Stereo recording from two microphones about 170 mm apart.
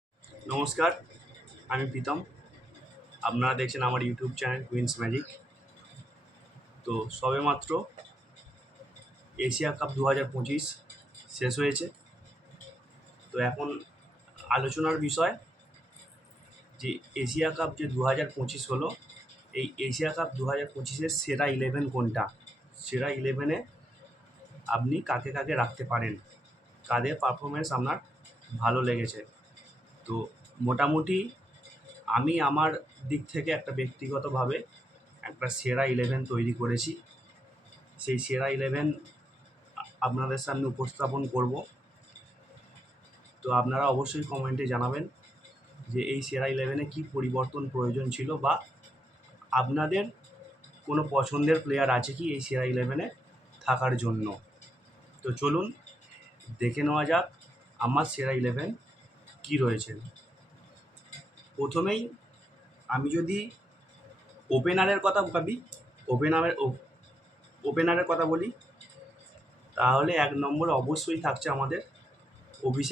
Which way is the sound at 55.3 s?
5° right (ahead or behind).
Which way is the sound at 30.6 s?
5° right (ahead or behind).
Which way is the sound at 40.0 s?
Centre (ahead or behind).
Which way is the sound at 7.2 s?
5° right (ahead or behind).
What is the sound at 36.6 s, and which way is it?
Speech, 5° right (ahead or behind).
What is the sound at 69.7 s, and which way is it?
A man's voice, 5° right (ahead or behind).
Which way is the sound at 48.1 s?
5° right (ahead or behind).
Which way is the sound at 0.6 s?
5° right (ahead or behind).